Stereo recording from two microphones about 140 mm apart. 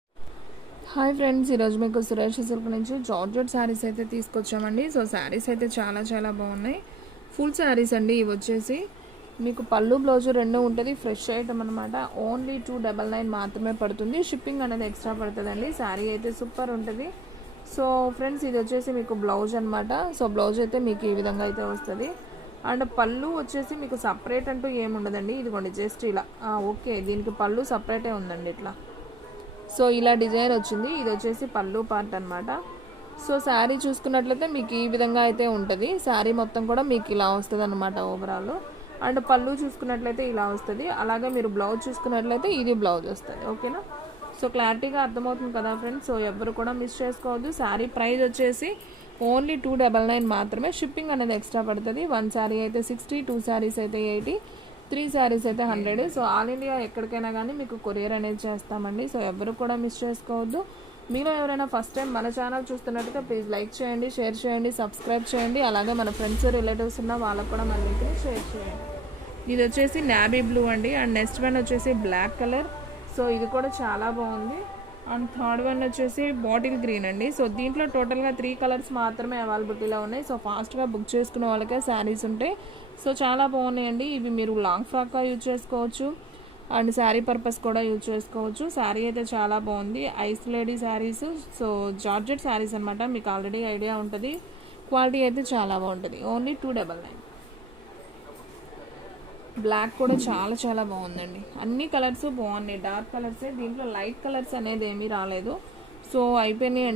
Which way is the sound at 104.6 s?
35° right (ahead or behind).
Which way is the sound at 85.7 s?
40° right (ahead or behind).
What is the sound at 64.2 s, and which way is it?
A woman's voice, 30° right (ahead or behind).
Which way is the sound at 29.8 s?
35° right (ahead or behind).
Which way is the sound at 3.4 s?
50° right (ahead or behind).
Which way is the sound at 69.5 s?
65° right (ahead or behind).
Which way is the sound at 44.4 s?
40° right (ahead or behind).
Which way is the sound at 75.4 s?
65° right (ahead or behind).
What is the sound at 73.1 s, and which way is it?
A woman's voice, 20° right (ahead or behind).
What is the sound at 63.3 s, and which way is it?
A woman's voice, 30° right (ahead or behind).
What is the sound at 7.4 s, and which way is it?
Speech, 90° right.